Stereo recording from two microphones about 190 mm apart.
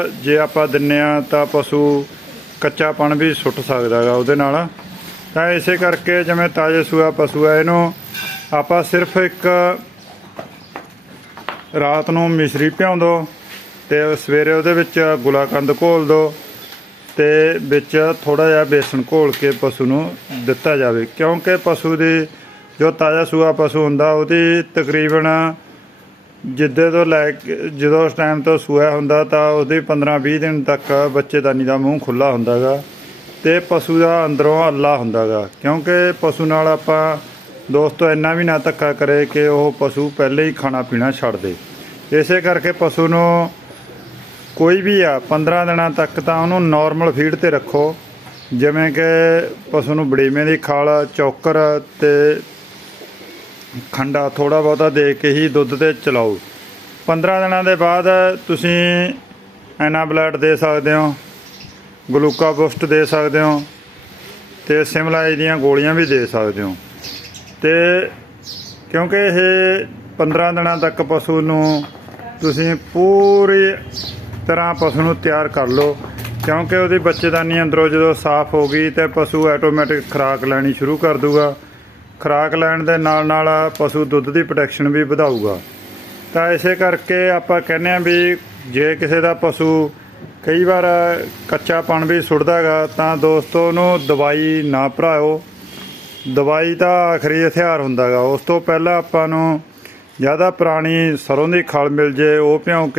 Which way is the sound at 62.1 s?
10° right (ahead or behind).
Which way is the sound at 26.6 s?
10° right (ahead or behind).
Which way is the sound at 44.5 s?
10° right (ahead or behind).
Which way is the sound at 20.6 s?
10° right (ahead or behind).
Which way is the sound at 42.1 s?
10° right (ahead or behind).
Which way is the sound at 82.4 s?
10° right (ahead or behind).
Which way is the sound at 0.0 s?
10° right (ahead or behind).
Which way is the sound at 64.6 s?
10° right (ahead or behind).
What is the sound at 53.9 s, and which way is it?
Speech, 10° right (ahead or behind).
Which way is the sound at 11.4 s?
10° right (ahead or behind).